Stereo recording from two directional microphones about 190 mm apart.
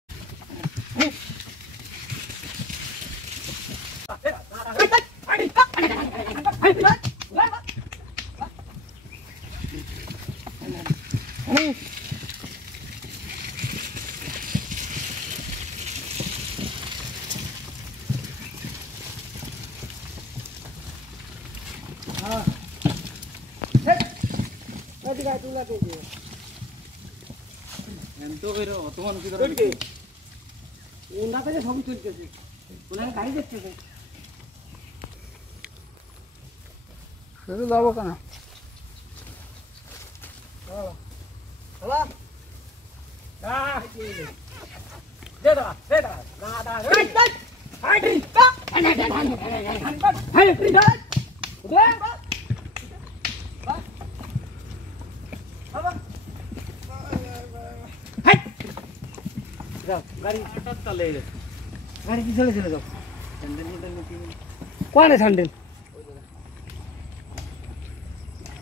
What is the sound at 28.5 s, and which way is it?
Speech, 55° right (ahead or behind).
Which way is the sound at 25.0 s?
40° right (ahead or behind).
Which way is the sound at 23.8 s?
50° right (ahead or behind).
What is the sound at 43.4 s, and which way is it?
Speech, 5° left (ahead or behind).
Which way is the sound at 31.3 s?
60° right (ahead or behind).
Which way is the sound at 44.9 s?
Centre (ahead or behind).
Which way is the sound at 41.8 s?
5° right (ahead or behind).